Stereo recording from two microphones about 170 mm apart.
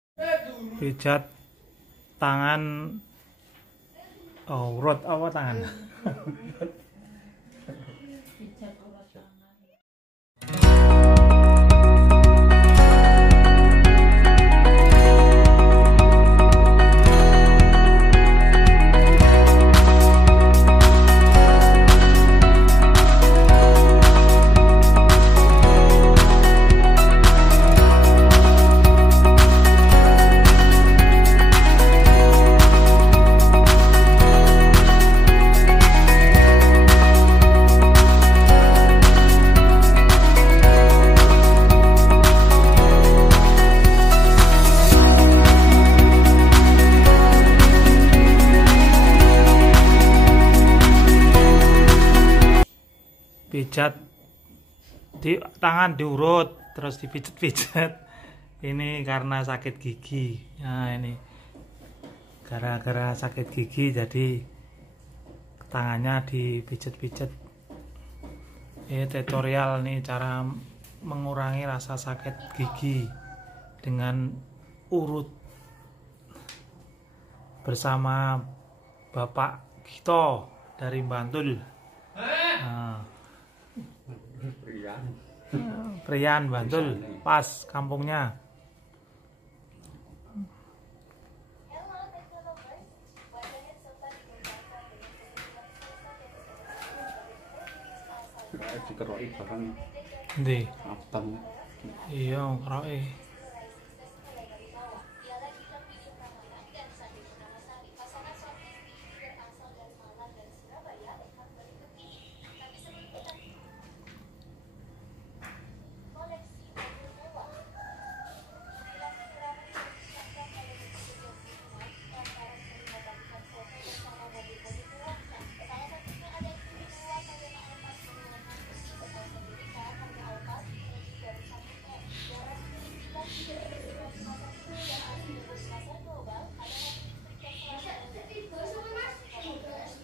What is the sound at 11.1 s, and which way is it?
Music, centre (ahead or behind).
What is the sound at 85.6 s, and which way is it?
A man's voice, 20° left (ahead or behind).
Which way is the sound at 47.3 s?
Centre (ahead or behind).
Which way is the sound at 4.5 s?
5° left (ahead or behind).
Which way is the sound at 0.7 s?
10° left (ahead or behind).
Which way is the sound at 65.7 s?
15° left (ahead or behind).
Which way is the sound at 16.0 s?
Centre (ahead or behind).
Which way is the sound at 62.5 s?
15° left (ahead or behind).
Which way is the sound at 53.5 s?
5° left (ahead or behind).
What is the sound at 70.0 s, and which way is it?
Speech, centre (ahead or behind).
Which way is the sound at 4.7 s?
20° left (ahead or behind).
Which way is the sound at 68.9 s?
Centre (ahead or behind).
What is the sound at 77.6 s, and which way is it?
A man's voice, 15° left (ahead or behind).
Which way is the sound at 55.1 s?
Centre (ahead or behind).